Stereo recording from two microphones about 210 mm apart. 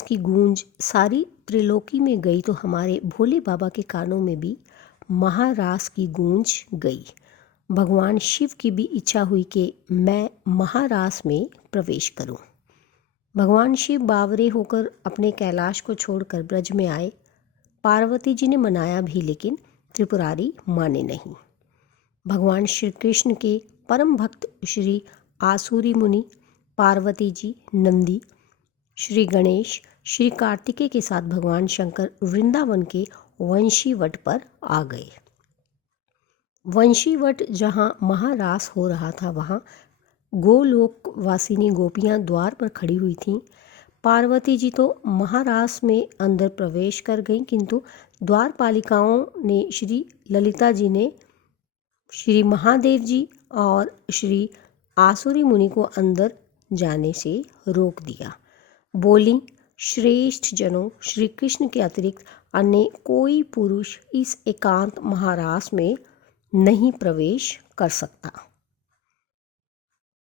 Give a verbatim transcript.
की गूंज सारी त्रिलोकी में गई तो हमारे भोले बाबा के कानों में भी महारास की गूंज गई। भगवान शिव की भी इच्छा हुई कि मैं महारास में प्रवेश करूं। भगवान शिव बावरे होकर अपने कैलाश को छोड़कर ब्रज में आए। पार्वती जी ने मनाया भी, लेकिन त्रिपुरारी माने नहीं। भगवान श्री कृष्ण के परम भक्त श्री आसुरी मुनि, पार्वती जी, नंदी, श्री गणेश, श्री कार्तिकेय के साथ भगवान शंकर वृंदावन के वंशीवट पर आ गए। वंशीवट जहाँ महारास हो रहा था वहाँ गोलोक वासिनी गोपियाँ द्वार पर खड़ी हुई थीं। पार्वती जी तो महारास में अंदर प्रवेश कर गईं, किंतु द्वारपालिकाओं ने श्री ललिता जी ने श्री महादेव जी और श्री आसुरी मुनि को अंदर जाने से रोक दिया। बोली, श्रेष्ठ जनों, श्री कृष्ण के अतिरिक्त अन्य कोई पुरुष इस एकांत महारास में नहीं प्रवेश कर सकता।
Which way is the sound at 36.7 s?
50° left (ahead or behind).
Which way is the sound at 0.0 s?
50° left (ahead or behind).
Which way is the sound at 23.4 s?
50° left (ahead or behind).